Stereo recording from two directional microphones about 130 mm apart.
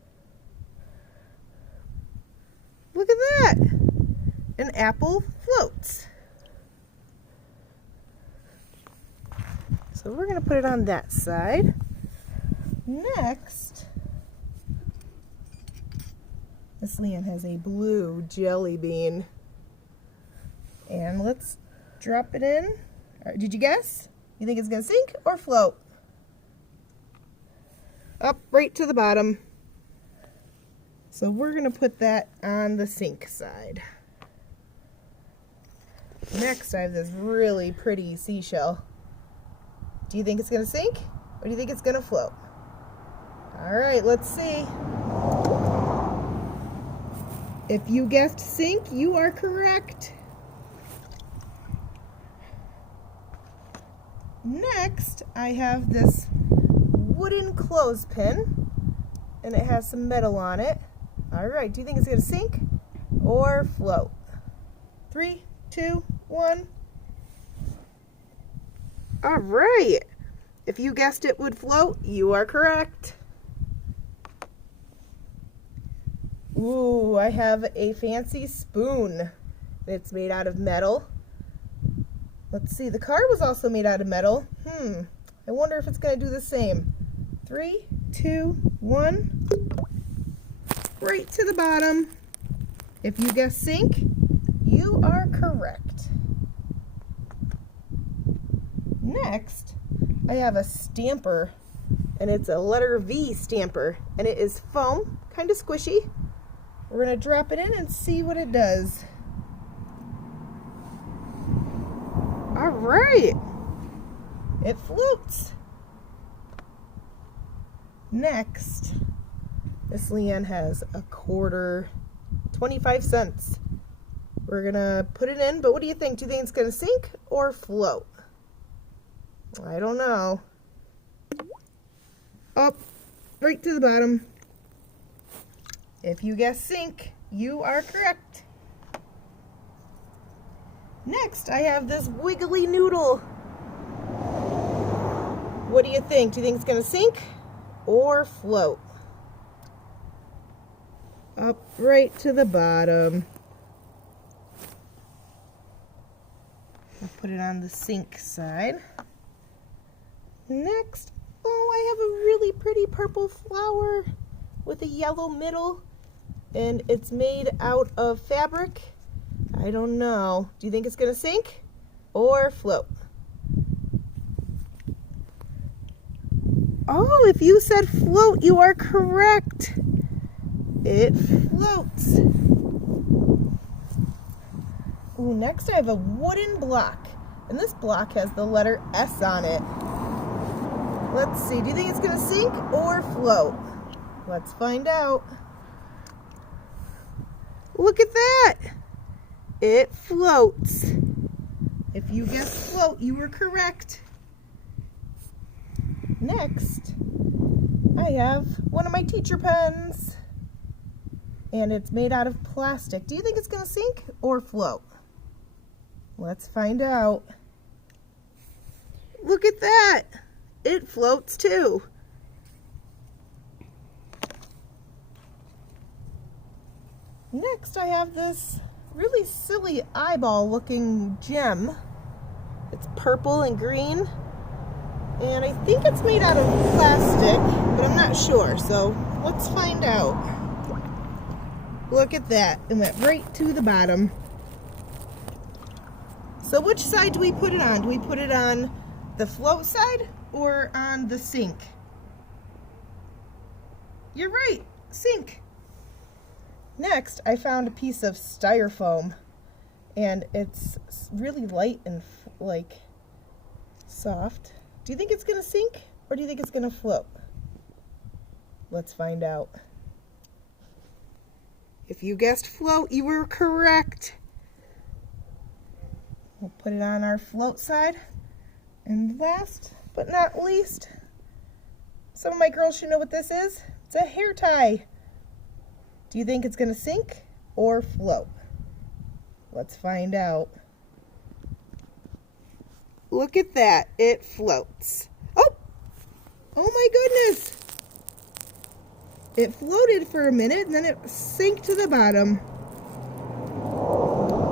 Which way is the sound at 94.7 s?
30° left (ahead or behind).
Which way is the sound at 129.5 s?
25° left (ahead or behind).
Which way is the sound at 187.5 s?
30° left (ahead or behind).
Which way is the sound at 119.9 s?
25° left (ahead or behind).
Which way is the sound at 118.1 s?
90° left.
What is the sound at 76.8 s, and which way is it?
A woman's voice, 35° left (ahead or behind).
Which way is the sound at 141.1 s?
70° left (ahead or behind).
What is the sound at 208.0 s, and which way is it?
Speech, 45° left (ahead or behind).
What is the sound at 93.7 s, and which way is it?
Speech, 75° left (ahead or behind).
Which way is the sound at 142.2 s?
25° left (ahead or behind).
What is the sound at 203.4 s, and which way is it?
Speech, 90° left.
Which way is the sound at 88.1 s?
65° left (ahead or behind).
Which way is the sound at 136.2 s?
90° left.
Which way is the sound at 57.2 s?
20° left (ahead or behind).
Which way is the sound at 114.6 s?
55° left (ahead or behind).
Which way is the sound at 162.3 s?
40° left (ahead or behind).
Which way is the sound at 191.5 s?
30° left (ahead or behind).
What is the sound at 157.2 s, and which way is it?
Speech, 90° left.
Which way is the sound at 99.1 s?
40° left (ahead or behind).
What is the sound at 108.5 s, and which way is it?
Speech, 70° left (ahead or behind).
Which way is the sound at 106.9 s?
45° left (ahead or behind).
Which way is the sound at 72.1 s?
15° left (ahead or behind).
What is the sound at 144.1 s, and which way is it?
Vehicle, 10° right (ahead or behind).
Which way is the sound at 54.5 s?
80° left.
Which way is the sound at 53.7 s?
15° left (ahead or behind).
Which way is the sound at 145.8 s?
55° left (ahead or behind).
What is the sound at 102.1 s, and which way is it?
Speech, 25° left (ahead or behind).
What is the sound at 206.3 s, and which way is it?
Speech, 40° left (ahead or behind).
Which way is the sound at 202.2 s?
15° left (ahead or behind).